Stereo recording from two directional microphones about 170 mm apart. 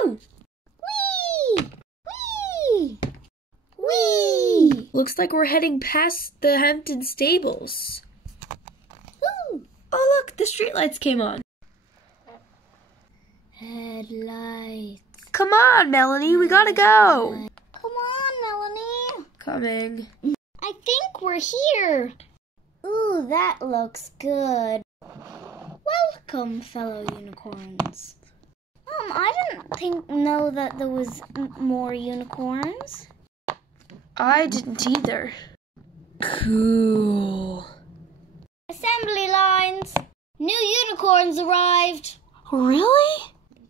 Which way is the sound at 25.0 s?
15° right (ahead or behind).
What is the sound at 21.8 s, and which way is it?
A child's voice, 45° left (ahead or behind).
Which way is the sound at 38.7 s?
45° left (ahead or behind).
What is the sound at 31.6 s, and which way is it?
Speech, 30° left (ahead or behind).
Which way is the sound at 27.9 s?
35° left (ahead or behind).